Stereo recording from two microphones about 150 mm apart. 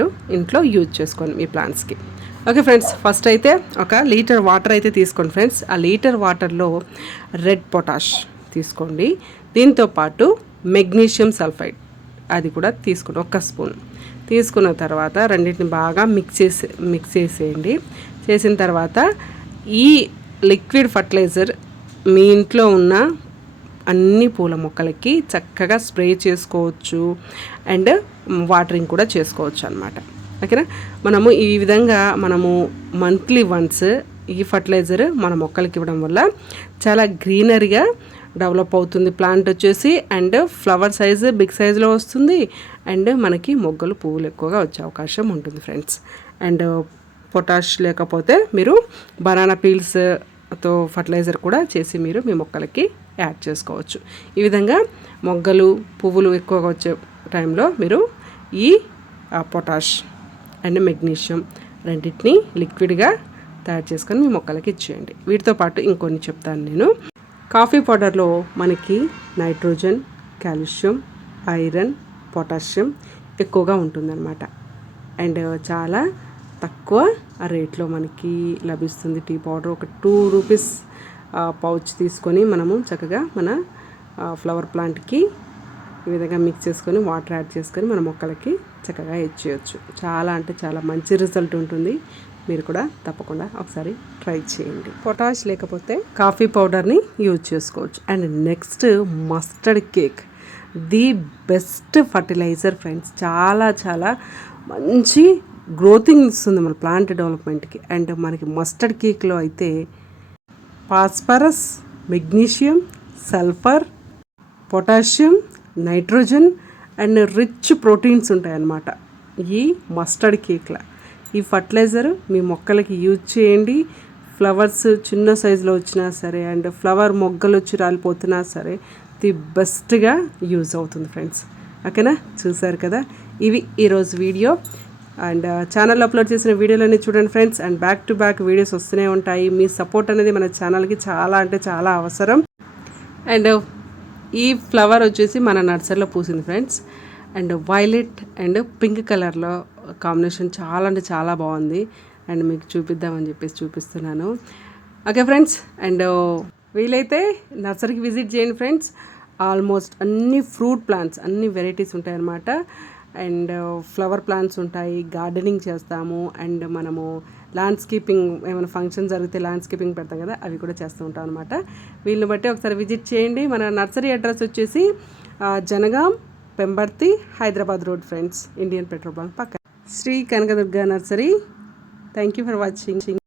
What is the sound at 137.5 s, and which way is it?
Speech, 15° right (ahead or behind).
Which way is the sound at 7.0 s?
5° right (ahead or behind).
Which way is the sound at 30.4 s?
10° right (ahead or behind).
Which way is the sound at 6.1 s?
20° right (ahead or behind).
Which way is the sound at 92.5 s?
15° right (ahead or behind).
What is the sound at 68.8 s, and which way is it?
Speech, 15° right (ahead or behind).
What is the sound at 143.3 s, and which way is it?
A woman's voice, 10° right (ahead or behind).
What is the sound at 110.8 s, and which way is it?
Speech, 15° right (ahead or behind).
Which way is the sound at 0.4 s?
15° right (ahead or behind).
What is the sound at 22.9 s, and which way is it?
A woman's voice, 10° right (ahead or behind).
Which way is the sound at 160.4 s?
20° right (ahead or behind).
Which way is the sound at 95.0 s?
20° right (ahead or behind).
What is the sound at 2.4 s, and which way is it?
Speech, 5° right (ahead or behind).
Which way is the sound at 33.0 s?
10° right (ahead or behind).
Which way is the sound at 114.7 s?
20° right (ahead or behind).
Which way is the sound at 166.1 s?
10° right (ahead or behind).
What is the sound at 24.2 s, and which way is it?
A woman's voice, 15° right (ahead or behind).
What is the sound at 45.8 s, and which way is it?
A woman's voice, 15° right (ahead or behind).